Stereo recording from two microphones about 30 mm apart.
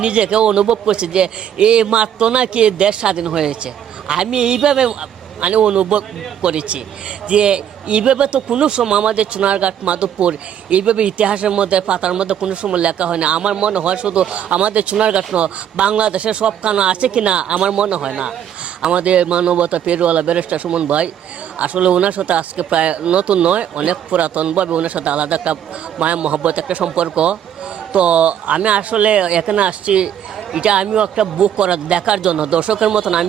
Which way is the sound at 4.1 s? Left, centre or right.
Right.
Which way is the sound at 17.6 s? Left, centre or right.
Right.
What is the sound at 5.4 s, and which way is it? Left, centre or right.
A man's voice, right.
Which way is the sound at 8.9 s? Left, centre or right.
Right.